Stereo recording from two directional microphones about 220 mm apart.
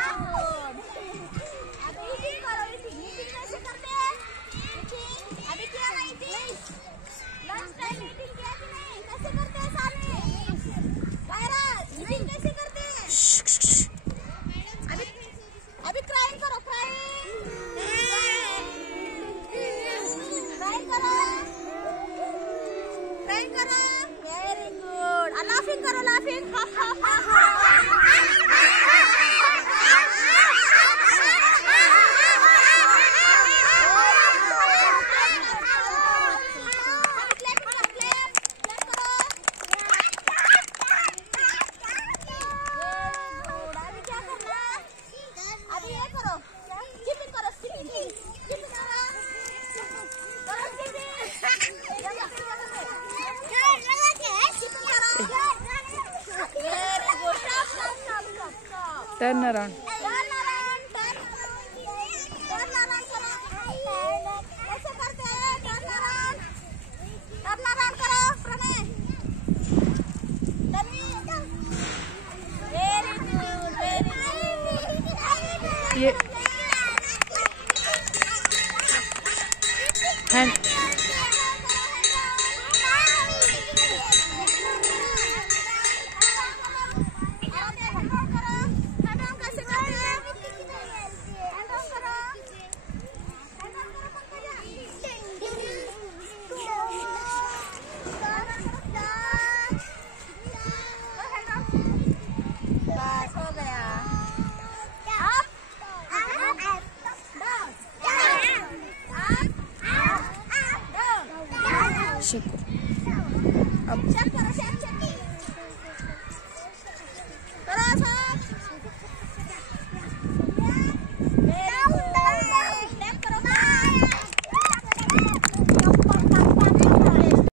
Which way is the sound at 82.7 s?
55° left (ahead or behind).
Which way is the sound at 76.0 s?
5° left (ahead or behind).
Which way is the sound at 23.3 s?
35° left (ahead or behind).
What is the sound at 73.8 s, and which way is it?
Children playing, 5° left (ahead or behind).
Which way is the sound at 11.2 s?
15° left (ahead or behind).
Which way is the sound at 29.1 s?
40° left (ahead or behind).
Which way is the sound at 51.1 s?
40° right (ahead or behind).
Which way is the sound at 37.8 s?
20° left (ahead or behind).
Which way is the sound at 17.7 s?
30° right (ahead or behind).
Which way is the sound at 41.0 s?
35° left (ahead or behind).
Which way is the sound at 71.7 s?
55° left (ahead or behind).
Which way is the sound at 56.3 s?
5° left (ahead or behind).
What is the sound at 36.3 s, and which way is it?
Children playing, 20° left (ahead or behind).